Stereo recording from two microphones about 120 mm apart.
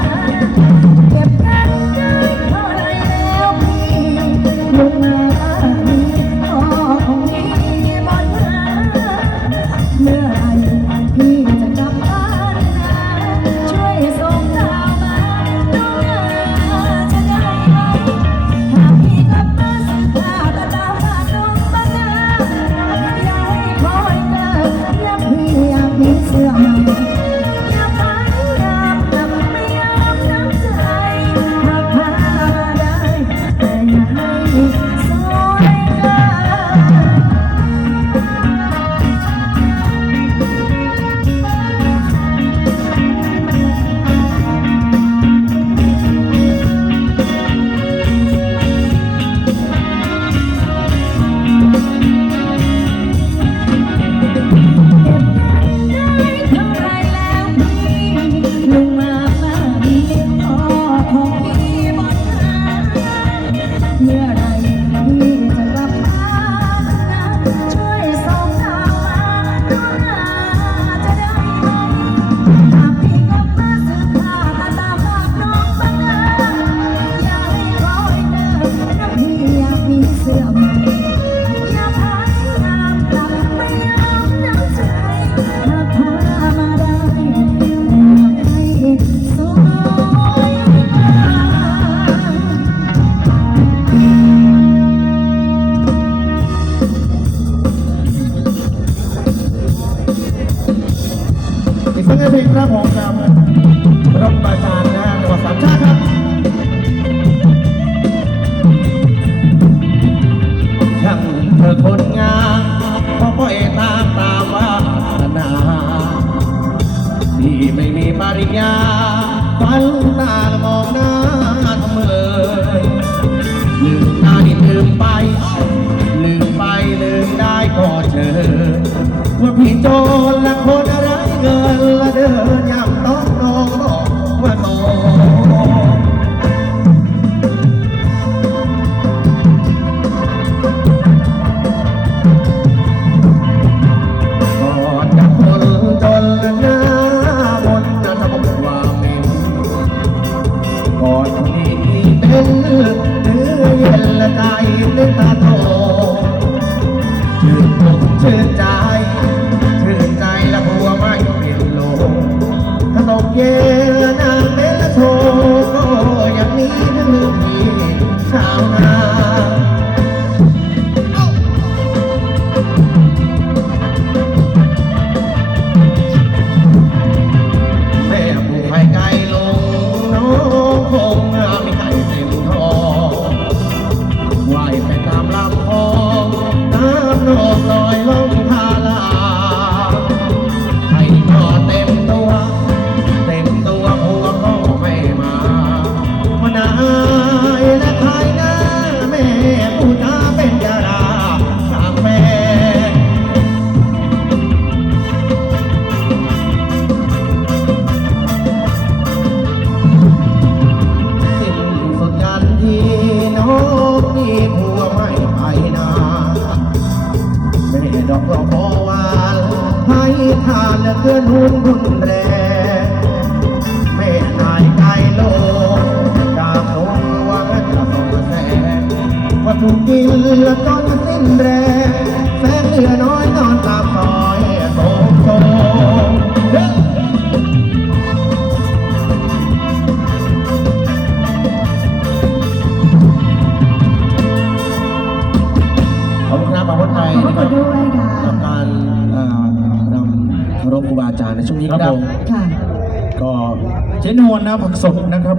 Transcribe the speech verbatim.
เก็บกันใจเท่าไรแล้วพี่ลูกมาพ่อของพี่บนหาเมื่อไรพี่จะกลับบ้านนะช่วยส่งดาวมาน้องนาจะได้ไหมหากพี่กลับมาสักผ้าตาตาฝากน้องบ้านนะอย่าให้คอยเกิดและพี่อยากมีเสื้อใหม่อย่าพันยามหนักไม่ยอมน้ำใจหากพาได้แต่อย่าให้โซ่ได้เกิซึ่งเพลงครับผมนำรับประทานนะจังหวัดสามชาติครับช่างเธอคนงามเพราะพ่อเอตามตามวาสนาที่ไม่มีปริญญาฟันตามองหน้าทำเลยลืมหน้าที่ลืมไปลืมไปลืมได้ก็เจอว่าพี่โจรและคนอะไรเงินละเดินย่ำต้องนองบอกว่าโตก่อนจะคนจนและหน้ามนจะทำความเหม็นก่อนที่เป็นเนื้อเย็นและใจเล่นตาโตชื่นอกชื่นใจชื่นใจและบัวไม่เป็นโลขนมเย็นนางเป็นละโชก็อย่างนี้คือพี่ชาวนาแม่ผูกไข่ไก่ลงน้องคงมีไข่เต็มท้องว่ายไปตามลำคลองน้ำนองลอยล่องพาลาไข่ก็เต็มตัวเต็มตัวหัวก็ไม่มาวันนายและใครนะแม่ผู้ตาเป็นยาราทางแม่สิ้นสุดกันที่น้องมีผัวไม่ไปนาแม่ดอกก็ขอหวานให้ทานและเกินหุ่นหุ่นแรงแม่นายไก่โลจากลงว่าจะส่งแสงว่าถูกกินและจนสิ้นแรงแสงเหลือน้อยนอนตามซอยโตโตขอบคุณครับคนไทยนะครับกับการรำเคารพครูบาอาจารย์ในช่วงนี้ครับผมก็เจนวนนะผักสดนะครับ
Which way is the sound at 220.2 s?
35° left (ahead or behind).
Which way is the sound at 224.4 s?
30° left (ahead or behind).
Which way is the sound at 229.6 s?
30° left (ahead or behind).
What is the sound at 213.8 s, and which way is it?
Music, 40° left (ahead or behind).